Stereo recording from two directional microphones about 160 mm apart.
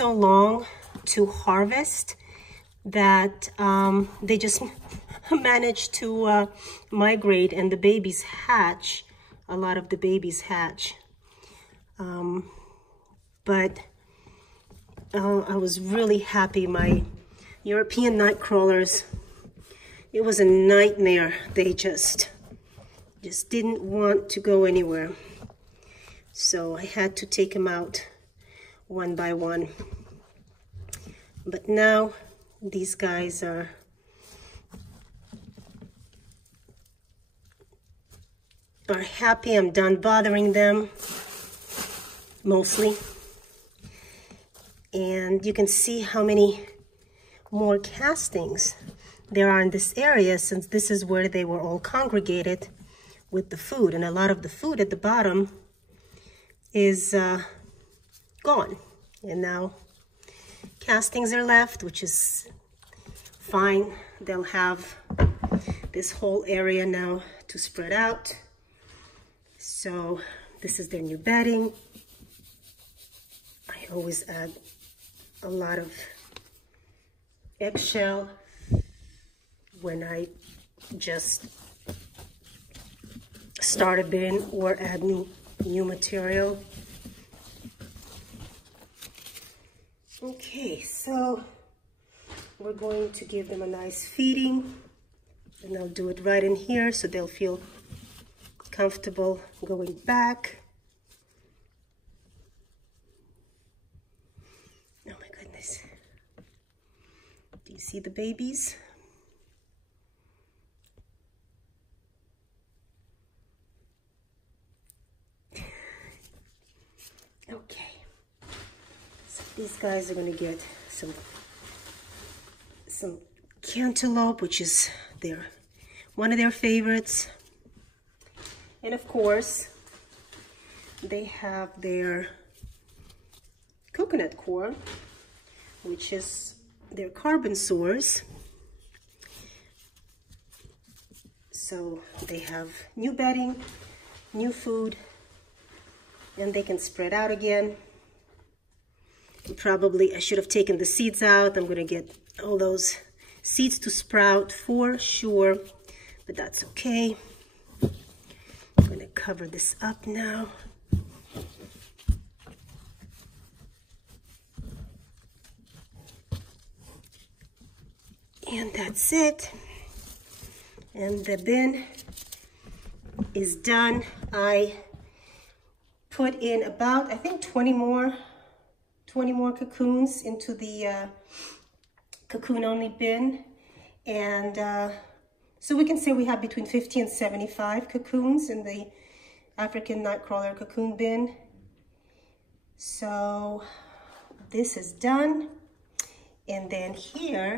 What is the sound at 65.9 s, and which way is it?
Speech, 5° right (ahead or behind).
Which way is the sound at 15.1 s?
5° left (ahead or behind).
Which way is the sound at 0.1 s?
5° right (ahead or behind).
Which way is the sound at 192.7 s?
Centre (ahead or behind).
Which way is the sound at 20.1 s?
5° left (ahead or behind).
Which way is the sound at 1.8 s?
5° right (ahead or behind).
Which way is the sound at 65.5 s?
Centre (ahead or behind).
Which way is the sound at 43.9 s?
Centre (ahead or behind).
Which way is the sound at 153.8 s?
5° left (ahead or behind).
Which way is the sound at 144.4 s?
20° right (ahead or behind).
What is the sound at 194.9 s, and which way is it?
A woman's voice, 5° right (ahead or behind).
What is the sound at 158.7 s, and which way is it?
Speech, 10° left (ahead or behind).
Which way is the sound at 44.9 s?
Centre (ahead or behind).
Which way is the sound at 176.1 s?
Centre (ahead or behind).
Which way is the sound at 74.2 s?
20° left (ahead or behind).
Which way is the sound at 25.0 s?
Centre (ahead or behind).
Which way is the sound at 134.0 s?
30° left (ahead or behind).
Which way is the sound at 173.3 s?
10° right (ahead or behind).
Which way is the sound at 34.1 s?
20° right (ahead or behind).